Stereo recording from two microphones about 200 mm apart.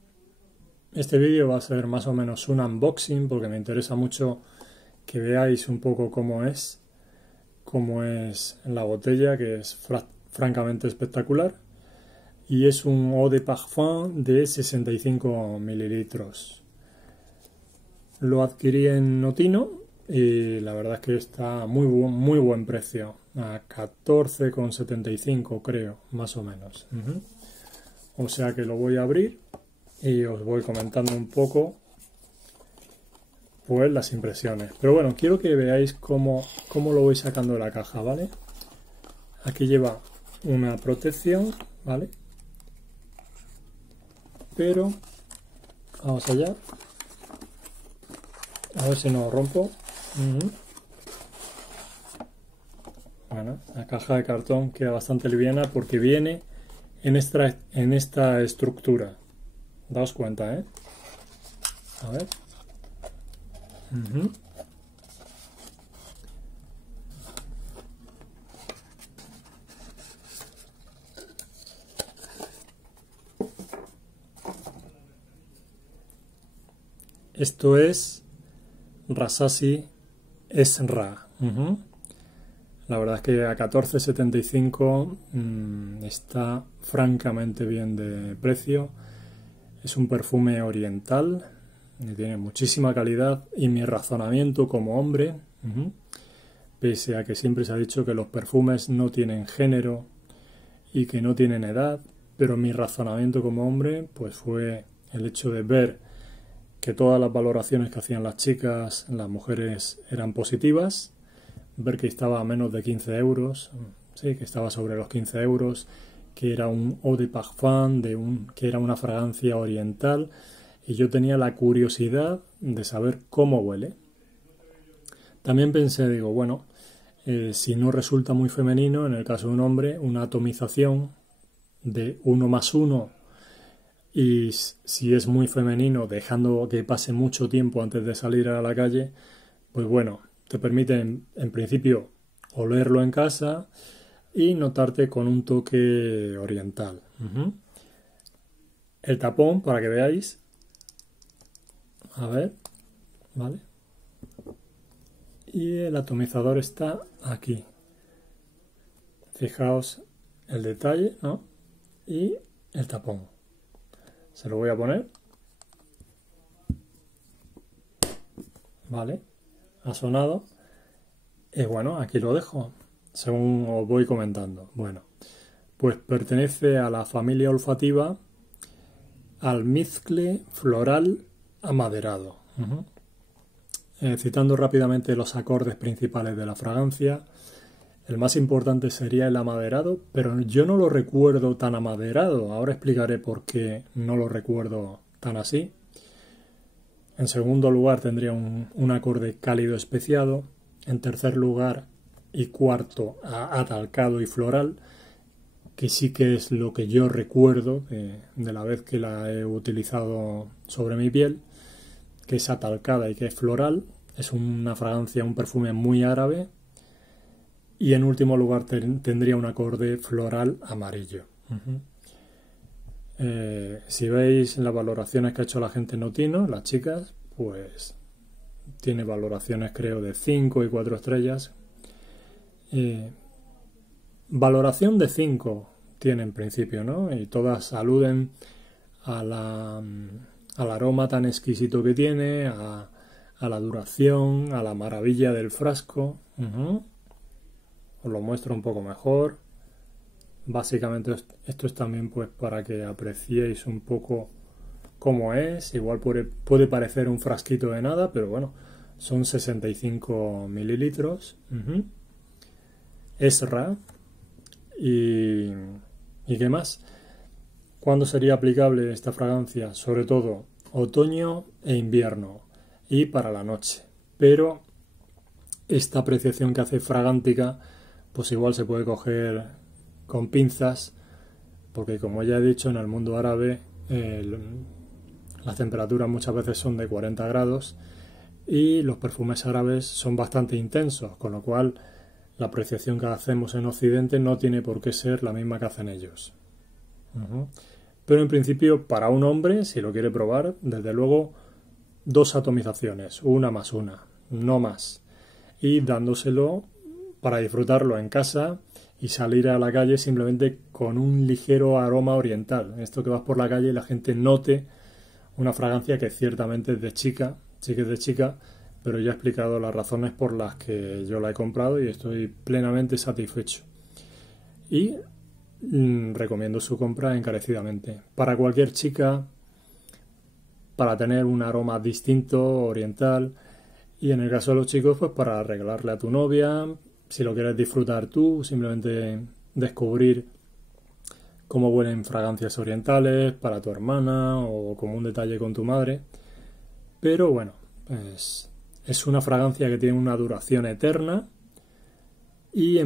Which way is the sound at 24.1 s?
15° right (ahead or behind).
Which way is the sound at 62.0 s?
15° right (ahead or behind).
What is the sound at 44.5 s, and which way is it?
Speech, centre (ahead or behind).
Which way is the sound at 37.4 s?
15° right (ahead or behind).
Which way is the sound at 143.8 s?
15° right (ahead or behind).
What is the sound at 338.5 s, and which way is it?
Speech, 15° right (ahead or behind).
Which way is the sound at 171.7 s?
10° right (ahead or behind).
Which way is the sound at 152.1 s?
5° right (ahead or behind).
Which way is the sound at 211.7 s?
20° right (ahead or behind).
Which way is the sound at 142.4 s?
15° right (ahead or behind).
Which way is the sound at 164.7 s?
15° right (ahead or behind).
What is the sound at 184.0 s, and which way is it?
Speech, 15° right (ahead or behind).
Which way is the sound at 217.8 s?
20° right (ahead or behind).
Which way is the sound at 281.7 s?
15° right (ahead or behind).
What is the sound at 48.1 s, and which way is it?
Bird, 15° right (ahead or behind).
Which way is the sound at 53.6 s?
15° right (ahead or behind).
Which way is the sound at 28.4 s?
15° right (ahead or behind).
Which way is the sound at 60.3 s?
15° right (ahead or behind).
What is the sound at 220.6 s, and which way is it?
Speech, 10° right (ahead or behind).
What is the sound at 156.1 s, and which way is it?
Speech, 5° right (ahead or behind).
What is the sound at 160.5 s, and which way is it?
Speech, 15° right (ahead or behind).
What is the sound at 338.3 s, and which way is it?
A man's voice, centre (ahead or behind).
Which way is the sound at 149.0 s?
Centre (ahead or behind).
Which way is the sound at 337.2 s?
15° right (ahead or behind).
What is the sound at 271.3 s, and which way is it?
Speech, 5° right (ahead or behind).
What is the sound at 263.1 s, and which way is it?
Speech, 15° right (ahead or behind).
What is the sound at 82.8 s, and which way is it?
Speech, 15° right (ahead or behind).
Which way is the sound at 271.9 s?
15° right (ahead or behind).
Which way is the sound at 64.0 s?
15° right (ahead or behind).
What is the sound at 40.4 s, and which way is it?
Speech, 15° right (ahead or behind).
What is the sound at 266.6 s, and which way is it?
Speech, centre (ahead or behind).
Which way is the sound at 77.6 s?
15° right (ahead or behind).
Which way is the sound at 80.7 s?
15° right (ahead or behind).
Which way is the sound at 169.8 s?
Centre (ahead or behind).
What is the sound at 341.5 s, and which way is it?
Speech, 20° right (ahead or behind).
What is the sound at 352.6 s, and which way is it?
Speech, 20° right (ahead or behind).